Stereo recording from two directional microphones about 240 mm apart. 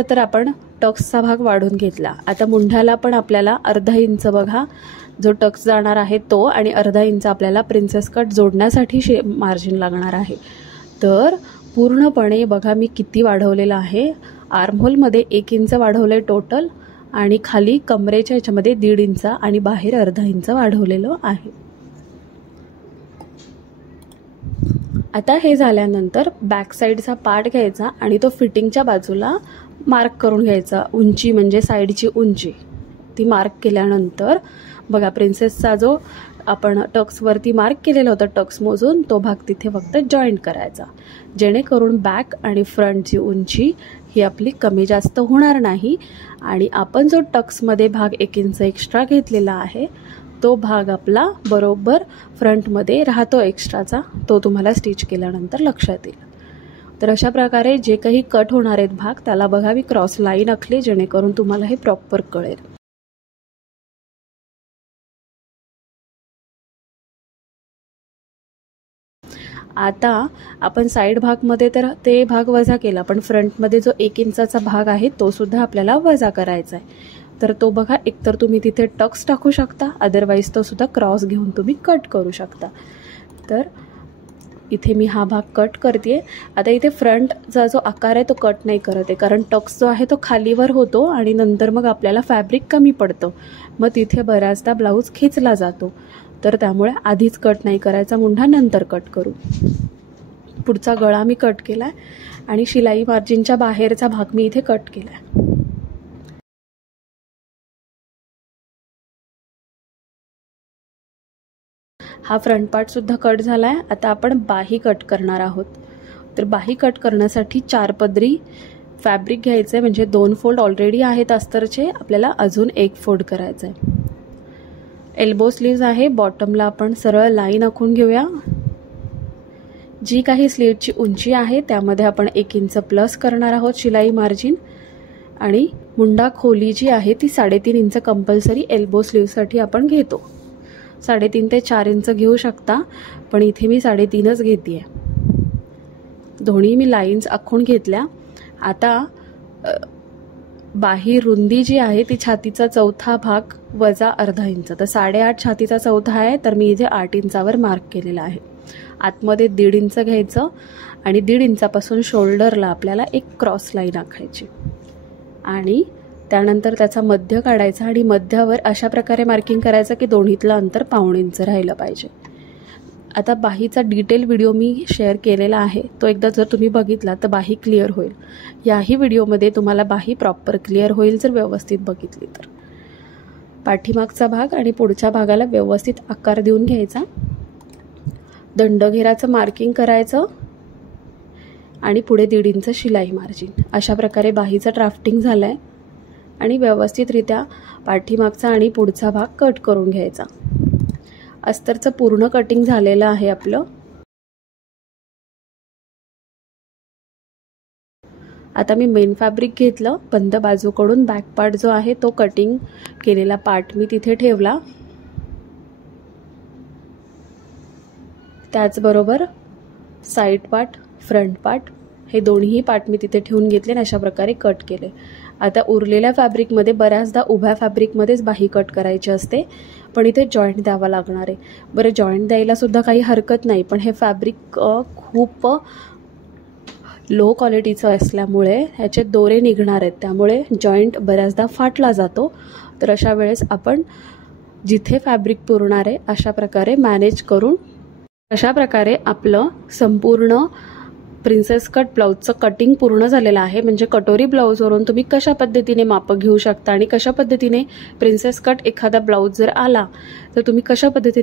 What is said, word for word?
तर आपण टक्सचा भाग वाढून घेतला। आता मुंढ्याला पण आपल्याला अर्धा इंच बघा जो टक्स जाणार आहे तो, आणि अर्धा इंच आपल्याला प्रिन्सेस कट जोडण्यासाठी शे मार्जिन लागणार आहे। तर पूर्णपणे बघा मी किती वाढवलेलं आहे। आर्महोलमध्ये एक इंच वाढवलं आहे टोटल, आणि खाली कमरेच्या ह्याच्यामध्ये दीड इंच आणि बाहेर अर्धा इंच वाढवलेलं आहे। आता हे झाल्यानंतर बॅक साईडचा पार्ट घ्यायचा आणि तो फिटिंगच्या बाजूला मार्क करून घ्यायचा। उंची म्हणजे साईडची उंची ती मार्क केल्यानंतर बघा प्रिन्सेसचा जो आपण टक्सवरती मार्क केलेला होता टक्स मोजून तो भाग तिथे फक्त जॉईंट करायचा, जेणेकरून बॅक आणि फ्रंटची उंची ही आपली कमी जास्त होणार नाही। आणि आपण जो टक्समध्ये भाग एक इंच एक्स्ट्रा घेतलेला आहे तो भाग आपला बरोबर फ्रंटमध्ये राहतो एक्स्ट्राचा, तो तुम्हाला स्टिच केल्यानंतर लक्षात येईल। तर अशा प्रकारे जे काही कट होणार आहेत भाग त्याला बघा मी क्रॉस लाईन आखली, जेणेकरून तुम्हाला हे प्रॉपर कळेल। आता आपण साइड भागमध्ये तर ते भाग वजा केला, पण फ्रंटमध्ये जो एक इंचाचा भाग आहे तो सुद्धा आपल्याला वजा करायचा आहे। तर तो बघा एकतर तुम्ही तिथे टक्स टाकू शकता, अदरवाईज तो सुद्धा क्रॉस घेऊन तुम्ही कट करू शकता। तर इथे मी हा भाग कट करते। आता इथे फ्रंटचा जो आकार आहे तो कट नाही करत आहे, कारण टक्स जो आहे तो खालीवर होतो आणि नंतर मग आपल्याला फॅब्रिक कमी पडतं, मग तिथे बऱ्याचदा ब्लाऊज खिचला जातो। तर त्यामुळे आधीच कट नाही करायचा मुंढा, नंतर कट करू। पुढचा गळा मी कट केलाय आणि शिलाई मार्जिनच्या बाहेरचा भाग मी इथे कट केलाय। हा फ्रंट पार्ट सुद्धा कट झालाय। आता आपण बाही कट करणार आहोत। तर बाही कट करण्यासाठी चार पदरी फॅब्रिक घ्यायचे, म्हणजे दोन फोल्ड ऑलरेडी आहेत अस्तरचे, आपल्याला अजून एक फोल्ड करायचा आहे। एल्बो स्लीव्ज आहे, बॉटमला आपण सरळ लाईन आखून घेऊया। जी काही स्लीवची उंची आहे त्यामध्ये आपण एक इंच प्लस करणार आहोत शिलाई मार्जिन, आणि मुंडा खोली जी आहे ती साडेतीन इंच कंपल्सरी एल्बो स्लीवसाठी आपण घेतो। साडेतीन ते चार इंच घेऊ शकता, पण इथे मी साडेतीनच घेते आहे। दोन्ही मी लाईन्स आखून घेतल्या। आता बाही रुंदी जी आहे ती छातीचा चौथा भाग वजा अर्धा इंच, तर साडेआठ छातीचा चौथा आहे, तर मी इथे आठ इंचावर मार्क केलेला आहे। आतमध्ये दीड इंच घ्यायचं आणि दीड इंचापासून शोल्डरला आपल्याला एक क्रॉस लाईन आखायची, आणि त्यानंतर त्याचा मध्य काढायचा आणि मध्यावर अशा प्रकारे मार्किंग करायचं की दोन्हीतलं अंतर पाऊण इंच राहिलं पाहिजे। आता बाहीचा डिटेल व्हिडिओ मी शेअर केलेला आहे, तो एकदा जर तुम्ही बघितला तर बाही क्लिअर होईल। याही व्हिडिओमध्ये तुम्हाला बाही प्रॉपर क्लिअर होईल जर व्यवस्थित बघितली तर। पाठीमागचा भाग आणि पुढच्या भागाला व्यवस्थित आकार देऊन घ्यायचा, दंडघेराचं मार्किंग करायचं आणि पुढे दीड इंच शिलाई मार्जिन। अशा प्रकारे बाहीचं ड्राफ्टिंग झालंय आणि व्यवस्थितरित्या पाठीमागचा आणि पुढचा भाग कट करून घ्यायचा। अस्तरचं पूर्ण कटिंग झालेलं आहे आपलं। आता मी मेन फॅब्रिक घेतलं, बंद बाजूकडून बॅक पार्ट जो आहे तो कटिंग केलेला पार्ट मी तिथे ठेवला। त्याचबरोबर साइड पार्ट, फ्रंट पार्ट हे दोन्ही पार्ट मी तिथे ठेवून घेतले आणि अशा प्रकारे कट केले। आता उरलेल्या फॅब्रिकमध्ये बऱ्याचदा उभ्या फॅब्रिकमध्येच बाही कट करायची असते, पण इथे जॉईंट द्यावा लागणार आहे। बरं, जॉईंट द्यायला सुद्धा काही हरकत नाही, पण हे फॅब्रिक खूप लो क्वालिटीचं असल्यामुळे ह्याचे दोरे निघणार आहेत, त्यामुळे जॉईंट बऱ्याचदा फाटला जातो। तर अशा वेळेस आपण जिथे फॅब्रिक पुरणार आहे अशा प्रकारे मॅनेज करून अशा प्रकारे आपलं संपूर्ण प्रिन्सेस कट ब्लाउजचं कटिंग पूर्ण झालेलं आहे। म्हणजे कटोरी ब्लाउजवरून तुम्ही कशा पद्धतीने माप घेऊ शकता आणि कशा पद्धतीने प्रिन्सेस कट एखादा ब्लाउज जर आला तर तुम्ही कशा पद्धतीने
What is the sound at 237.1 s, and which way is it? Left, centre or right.
Speech, right.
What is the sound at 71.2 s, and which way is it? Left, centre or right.
A woman's voice, right.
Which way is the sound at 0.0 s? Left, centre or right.
Right.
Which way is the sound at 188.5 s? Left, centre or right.
Right.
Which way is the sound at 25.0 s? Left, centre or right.
Right.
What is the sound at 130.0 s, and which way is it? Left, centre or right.
A woman's voice, right.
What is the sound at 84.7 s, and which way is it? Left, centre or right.
A woman's voice, right.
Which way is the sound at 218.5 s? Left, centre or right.
Right.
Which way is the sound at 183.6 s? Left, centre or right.
Right.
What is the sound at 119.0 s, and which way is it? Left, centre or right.
A woman's voice, right.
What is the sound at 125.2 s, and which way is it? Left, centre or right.
A woman's voice, right.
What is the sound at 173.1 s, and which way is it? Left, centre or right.
A woman's voice, right.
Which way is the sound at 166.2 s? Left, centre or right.
Right.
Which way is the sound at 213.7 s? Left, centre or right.
Right.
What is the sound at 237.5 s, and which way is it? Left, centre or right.
A woman's voice, right.